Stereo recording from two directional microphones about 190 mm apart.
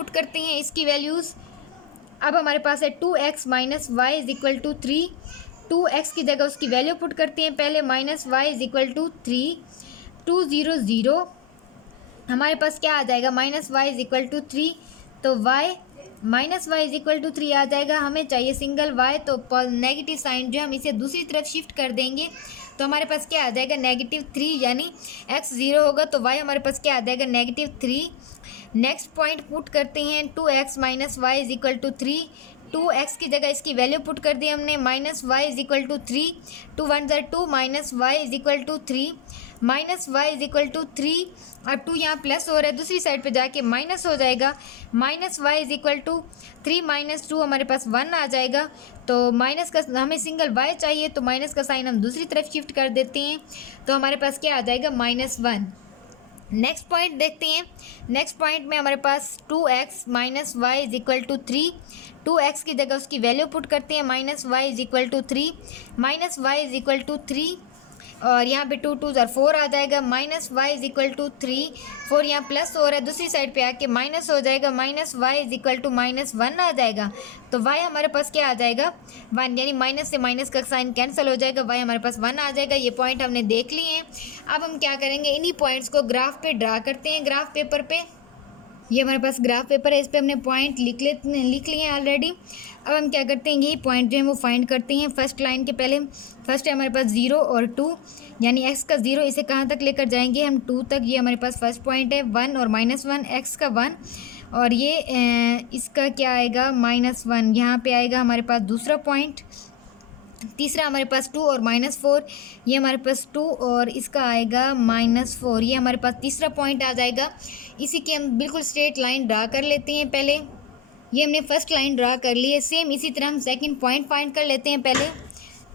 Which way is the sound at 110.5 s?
55° left (ahead or behind).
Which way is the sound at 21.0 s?
55° left (ahead or behind).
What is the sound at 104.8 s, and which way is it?
Speech, 55° left (ahead or behind).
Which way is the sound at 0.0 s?
50° left (ahead or behind).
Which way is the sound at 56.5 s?
60° left (ahead or behind).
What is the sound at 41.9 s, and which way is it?
A woman's voice, 55° left (ahead or behind).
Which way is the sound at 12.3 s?
50° left (ahead or behind).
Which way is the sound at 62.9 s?
60° left (ahead or behind).